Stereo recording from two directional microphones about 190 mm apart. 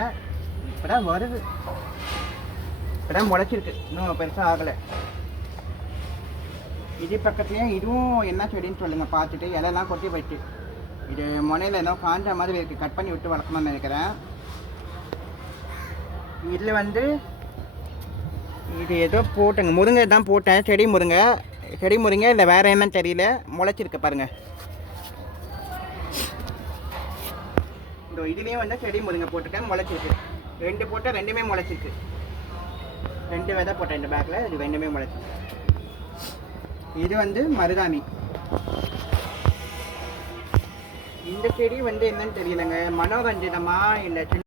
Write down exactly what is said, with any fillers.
இப்போதான் வருது, இப்போதான் முளைச்சிருக்கு, இன்னும் பெருசாக ஆகலை. இது பக்கத்துலேயும் இதுவும் என்ன செடின்னு சொல்லுங்கள் பார்த்துட்டு. இலையெல்லாம் கொட்டி போயிட்டு இது முனையில் ஏதோ காஞ்ச மாதிரி இருக்குது, கட் பண்ணி விட்டு வளர்க்கணும்னு நினைக்கிறேன். இதில் வந்து இது ஏதோ போட்டேங்க, முருங்கை தான் போட்டேன், செடி முருங்கை. செடி முருங்கை இல்லை வேறு என்னன்னு தெரியல, முளைச்சிருக்கு பாருங்கள். இந்த இதுலேயும் வந்து செடி முருங்கை போட்டுட்டேன், முளைச்சிருக்கு. ரெண்டு போட்டால் ரெண்டுமே முளைச்சிருக்கு. ரெண்டு விதை போட்டேன் இந்த பேக்கில், இது ரெண்டுமே முளைச்சிருக்கு. இது வந்து மருதாணி. இந்த செடி வந்து என்னன்னு தெரியலங்க, மனோரஞ்சிதமா இல்லை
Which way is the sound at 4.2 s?
25° left (ahead or behind).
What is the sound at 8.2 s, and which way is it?
Speech, 40° left (ahead or behind).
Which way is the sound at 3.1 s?
15° left (ahead or behind).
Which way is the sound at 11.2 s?
30° left (ahead or behind).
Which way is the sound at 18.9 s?
40° left (ahead or behind).